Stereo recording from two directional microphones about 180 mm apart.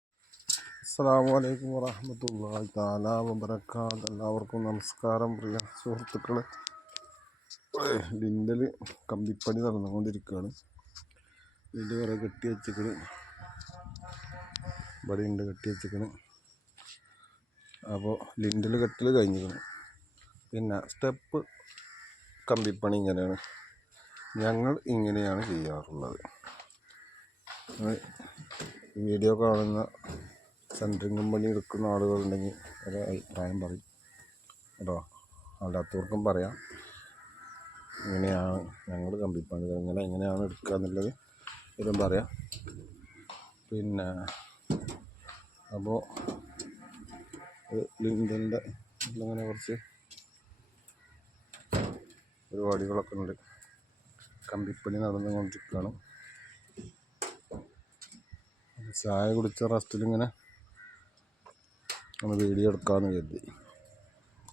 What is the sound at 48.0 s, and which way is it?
Speech, 15° left (ahead or behind).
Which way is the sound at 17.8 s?
15° left (ahead or behind).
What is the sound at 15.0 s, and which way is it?
Speech, centre (ahead or behind).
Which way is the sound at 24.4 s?
10° left (ahead or behind).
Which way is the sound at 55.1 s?
20° right (ahead or behind).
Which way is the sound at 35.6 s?
10° left (ahead or behind).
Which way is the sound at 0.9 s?
10° left (ahead or behind).